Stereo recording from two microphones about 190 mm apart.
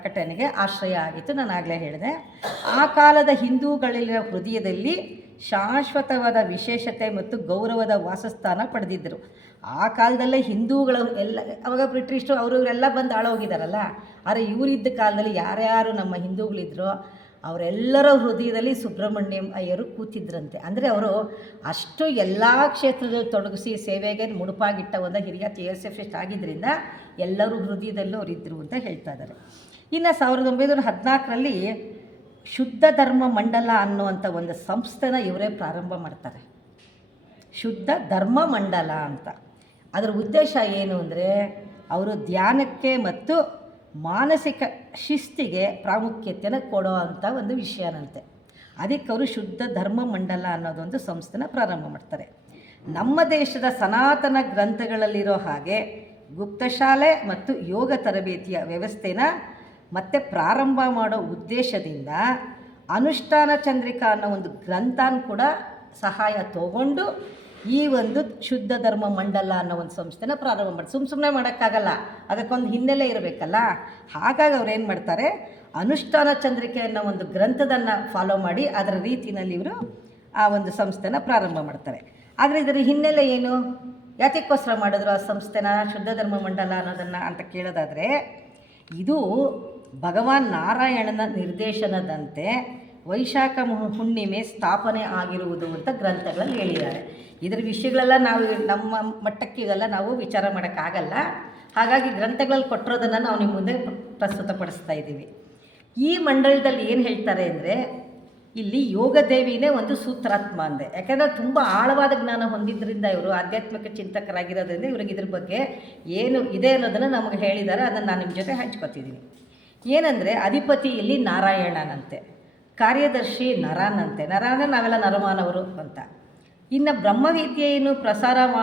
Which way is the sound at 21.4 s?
15° right (ahead or behind).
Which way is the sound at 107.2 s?
5° right (ahead or behind).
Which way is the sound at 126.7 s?
5° right (ahead or behind).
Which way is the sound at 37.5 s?
15° right (ahead or behind).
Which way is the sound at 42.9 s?
15° right (ahead or behind).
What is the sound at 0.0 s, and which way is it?
A woman's voice, 15° right (ahead or behind).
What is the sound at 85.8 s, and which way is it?
A man's voice, 15° right (ahead or behind).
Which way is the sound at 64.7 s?
15° right (ahead or behind).